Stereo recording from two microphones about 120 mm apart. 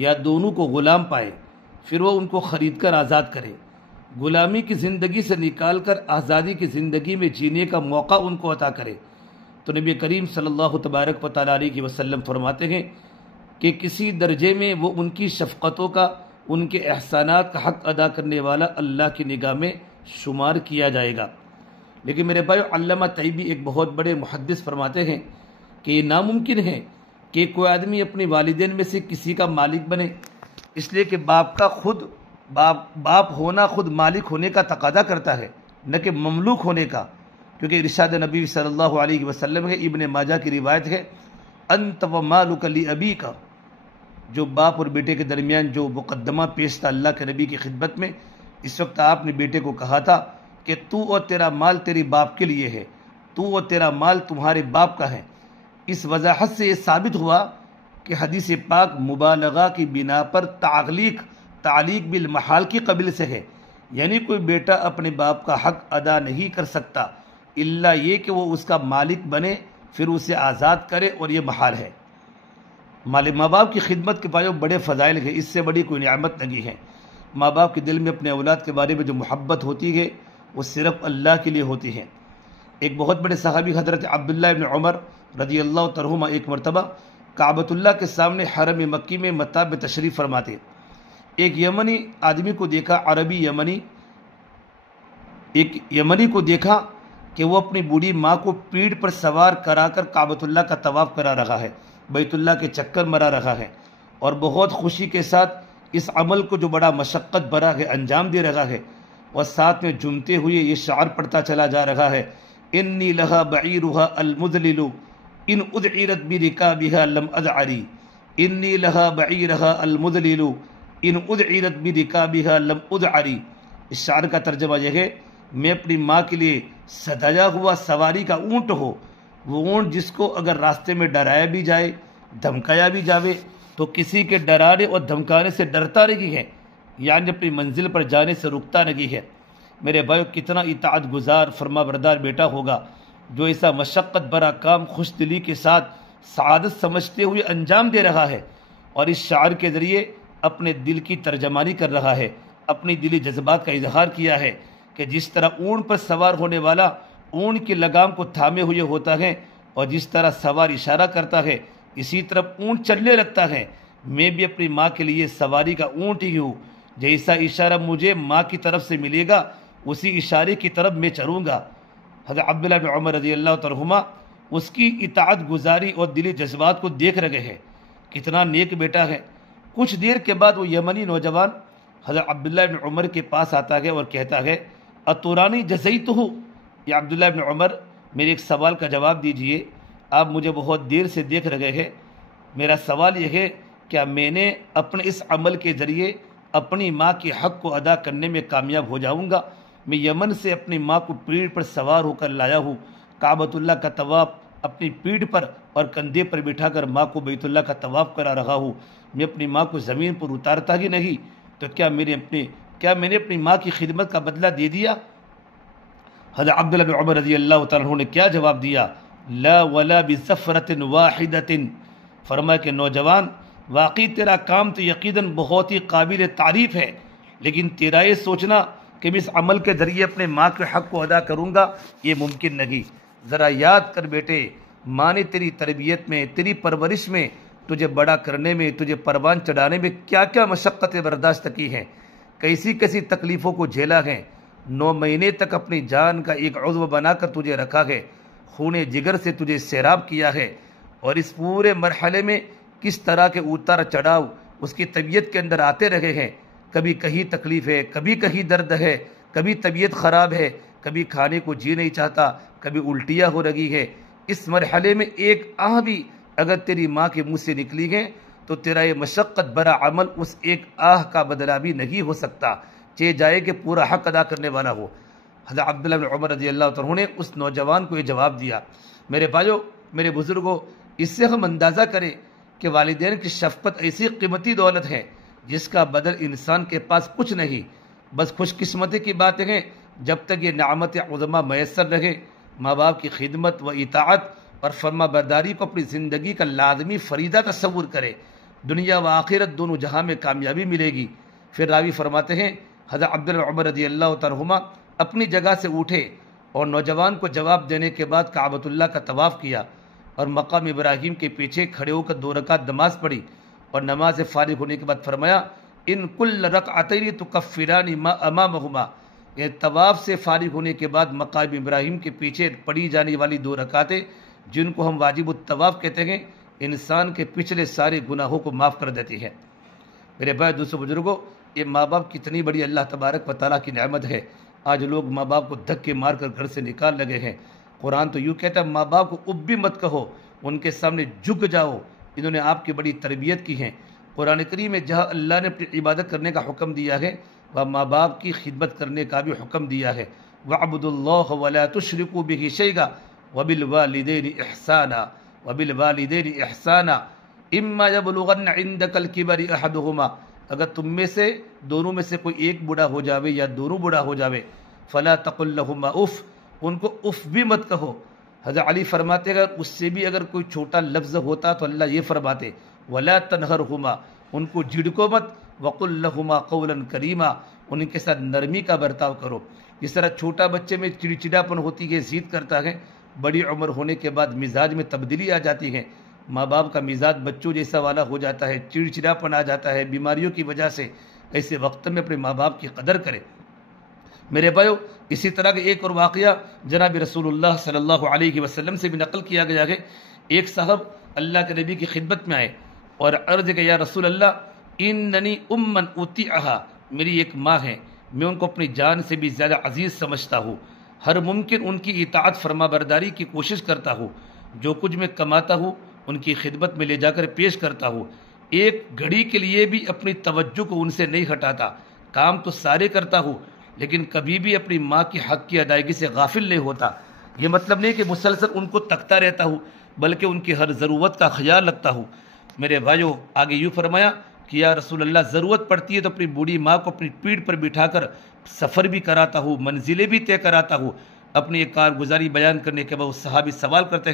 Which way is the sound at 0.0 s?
45° left (ahead or behind).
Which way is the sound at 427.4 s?
30° left (ahead or behind).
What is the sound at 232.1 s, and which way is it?
Speech, 10° left (ahead or behind).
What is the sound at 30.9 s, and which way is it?
A man's voice, 10° left (ahead or behind).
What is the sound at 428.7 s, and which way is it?
A man's voice, 75° left (ahead or behind).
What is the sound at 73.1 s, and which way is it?
A man's voice, 30° left (ahead or behind).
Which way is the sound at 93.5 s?
30° left (ahead or behind).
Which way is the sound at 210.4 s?
40° left (ahead or behind).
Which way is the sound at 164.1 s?
40° left (ahead or behind).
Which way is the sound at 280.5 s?
35° left (ahead or behind).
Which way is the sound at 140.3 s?
40° left (ahead or behind).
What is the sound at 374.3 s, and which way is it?
A man's voice, 35° left (ahead or behind).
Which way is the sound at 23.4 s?
45° left (ahead or behind).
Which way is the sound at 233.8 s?
25° left (ahead or behind).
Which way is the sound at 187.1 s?
40° left (ahead or behind).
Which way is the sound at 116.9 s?
35° left (ahead or behind).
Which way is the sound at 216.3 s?
40° left (ahead or behind).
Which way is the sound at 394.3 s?
40° left (ahead or behind).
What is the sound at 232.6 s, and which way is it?
A man's voice, 25° left (ahead or behind).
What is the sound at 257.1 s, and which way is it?
A man's voice, 30° left (ahead or behind).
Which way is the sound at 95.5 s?
30° left (ahead or behind).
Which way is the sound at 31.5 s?
20° left (ahead or behind).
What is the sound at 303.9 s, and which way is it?
A man's voice, 35° left (ahead or behind).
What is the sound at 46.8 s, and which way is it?
A man's voice, 30° left (ahead or behind).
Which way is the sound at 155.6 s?
25° left (ahead or behind).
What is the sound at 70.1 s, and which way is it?
A man's voice, 30° left (ahead or behind).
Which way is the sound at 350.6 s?
35° left (ahead or behind).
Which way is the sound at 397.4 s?
50° left (ahead or behind).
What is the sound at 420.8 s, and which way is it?
A man's voice, 50° left (ahead or behind).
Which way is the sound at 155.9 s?
40° left (ahead or behind).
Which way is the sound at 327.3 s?
40° left (ahead or behind).